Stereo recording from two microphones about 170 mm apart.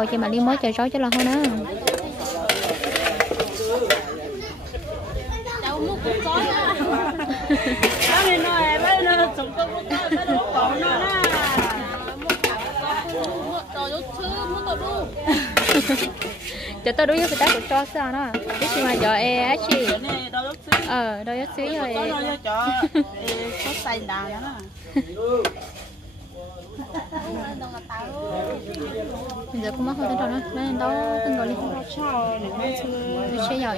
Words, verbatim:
chị mà đi mới chơi chó cho là thôi nữa. Giờ tôi đối với cái của cho sao nó biết gì mà giờ e chị ờ đôi xí rồi có xay đào đó bây giờ cũng mất hơi tới đâu nữa nên đó từng gọi đi chơi giỏi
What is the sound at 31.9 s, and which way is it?
A woman's voice, 45° left (ahead or behind).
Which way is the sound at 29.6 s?
Centre (ahead or behind).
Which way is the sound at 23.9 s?
20° left (ahead or behind).